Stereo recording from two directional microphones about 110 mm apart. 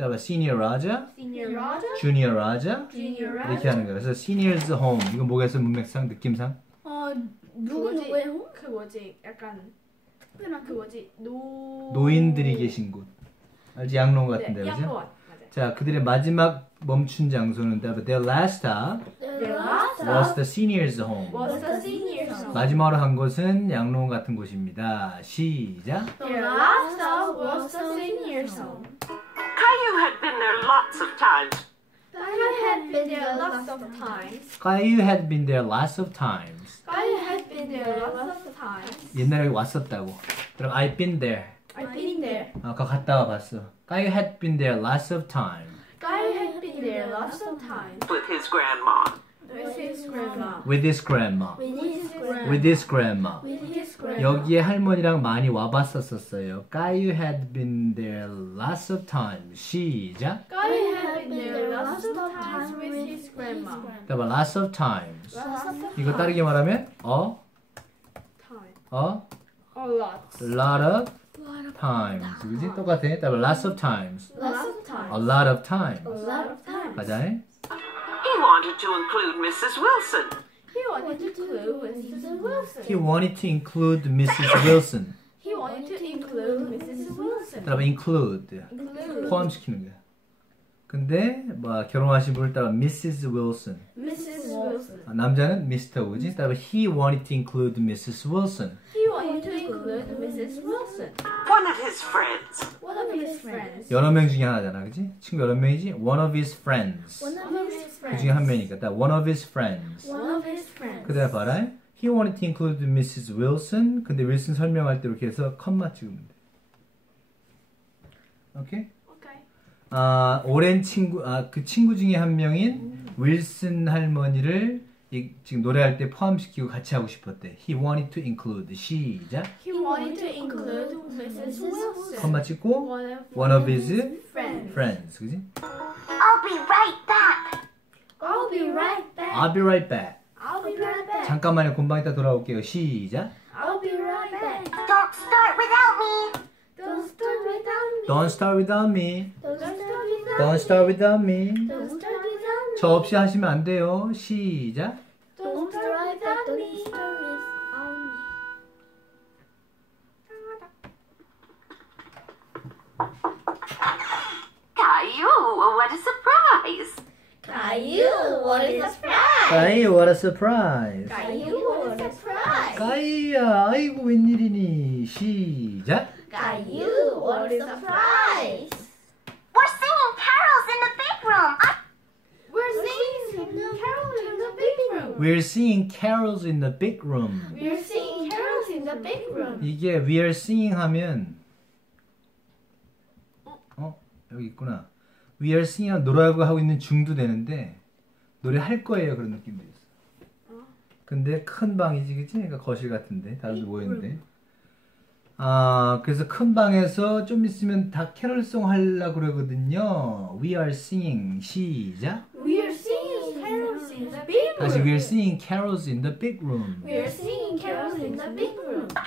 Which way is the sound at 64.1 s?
10° left (ahead or behind).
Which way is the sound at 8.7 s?
5° right (ahead or behind).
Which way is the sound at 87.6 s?
10° left (ahead or behind).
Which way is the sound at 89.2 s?
15° left (ahead or behind).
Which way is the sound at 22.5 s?
10° left (ahead or behind).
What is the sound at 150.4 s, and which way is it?
Speech, 25° left (ahead or behind).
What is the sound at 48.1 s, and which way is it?
Speech, 25° left (ahead or behind).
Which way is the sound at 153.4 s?
10° left (ahead or behind).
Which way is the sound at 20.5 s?
10° left (ahead or behind).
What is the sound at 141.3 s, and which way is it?
Speech, 5° left (ahead or behind).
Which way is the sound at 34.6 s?
10° left (ahead or behind).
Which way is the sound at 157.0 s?
40° right (ahead or behind).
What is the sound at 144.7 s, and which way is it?
Music, 25° left (ahead or behind).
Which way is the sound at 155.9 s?
40° right (ahead or behind).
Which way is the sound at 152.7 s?
10° left (ahead or behind).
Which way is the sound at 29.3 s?
20° left (ahead or behind).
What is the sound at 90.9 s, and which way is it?
Speech, 15° left (ahead or behind).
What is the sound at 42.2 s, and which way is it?
Speech, 5° left (ahead or behind).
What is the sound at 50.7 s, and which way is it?
Speech, 10° left (ahead or behind).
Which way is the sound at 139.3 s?
15° left (ahead or behind).